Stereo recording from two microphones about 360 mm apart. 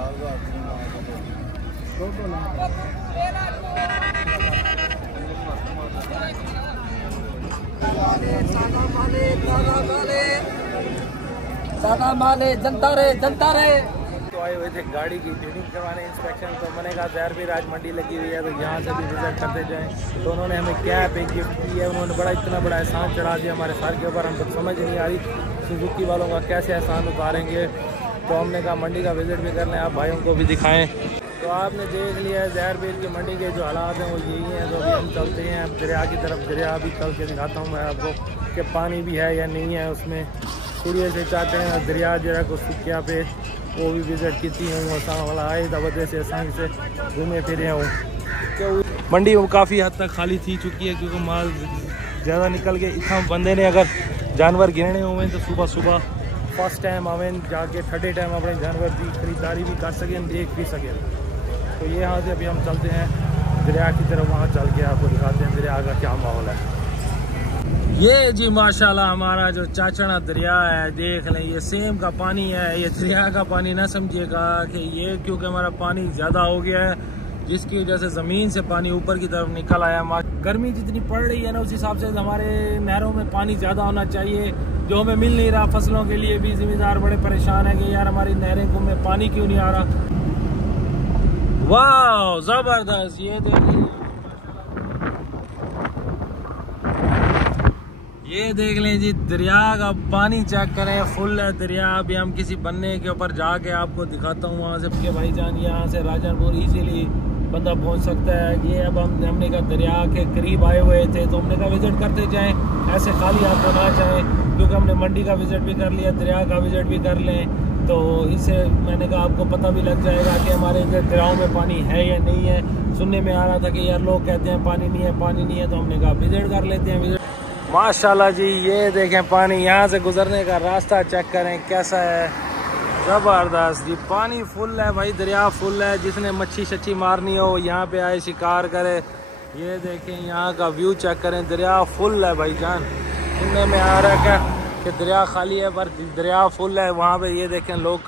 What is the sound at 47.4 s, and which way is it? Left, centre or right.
Speech, centre.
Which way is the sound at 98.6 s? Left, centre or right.
Centre.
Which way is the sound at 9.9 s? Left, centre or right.
Right.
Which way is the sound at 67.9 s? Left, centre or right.
Centre.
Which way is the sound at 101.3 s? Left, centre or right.
Centre.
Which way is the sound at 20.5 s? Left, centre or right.
Centre.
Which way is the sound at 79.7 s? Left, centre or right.
Centre.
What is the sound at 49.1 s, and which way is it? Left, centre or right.
Speech, centre.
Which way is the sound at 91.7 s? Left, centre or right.
Centre.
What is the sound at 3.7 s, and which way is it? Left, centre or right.
Vehicle, right.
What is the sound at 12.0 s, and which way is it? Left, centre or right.
Music, centre.